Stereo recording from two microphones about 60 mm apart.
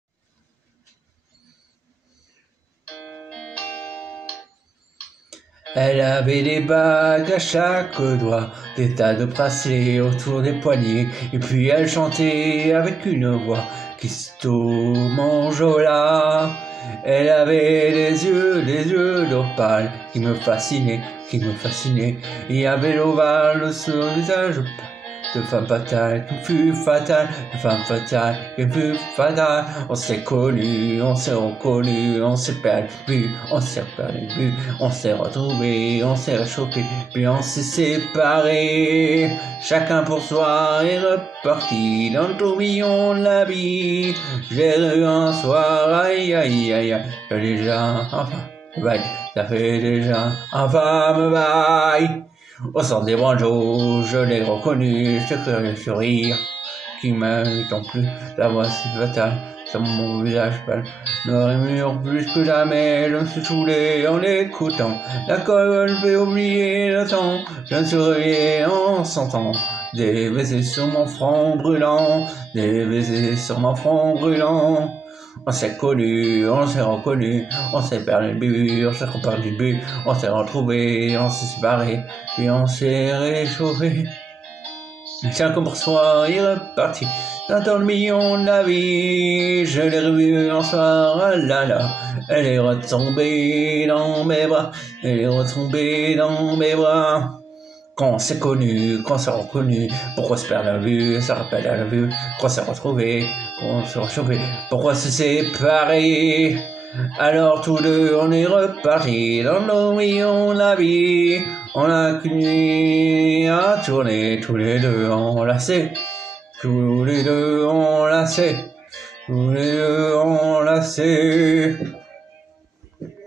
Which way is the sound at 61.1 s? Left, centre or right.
Centre.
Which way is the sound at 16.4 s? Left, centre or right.
Left.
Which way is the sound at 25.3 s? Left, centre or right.
Centre.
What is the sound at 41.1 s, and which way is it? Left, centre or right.
Speech, centre.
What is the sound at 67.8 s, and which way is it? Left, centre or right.
Mantra, centre.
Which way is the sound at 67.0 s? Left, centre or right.
Centre.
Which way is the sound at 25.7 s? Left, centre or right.
Centre.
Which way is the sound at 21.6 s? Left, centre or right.
Centre.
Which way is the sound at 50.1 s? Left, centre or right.
Centre.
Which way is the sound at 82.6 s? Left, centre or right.
Centre.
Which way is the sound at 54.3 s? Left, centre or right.
Centre.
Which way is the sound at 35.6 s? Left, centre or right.
Centre.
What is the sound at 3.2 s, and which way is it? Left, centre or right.
Music, centre.